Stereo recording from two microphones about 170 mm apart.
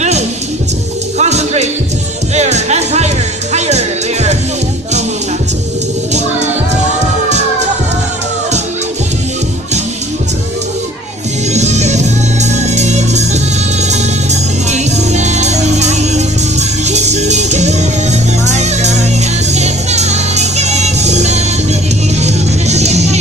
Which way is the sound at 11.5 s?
40° right (ahead or behind).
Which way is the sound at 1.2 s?
40° right (ahead or behind).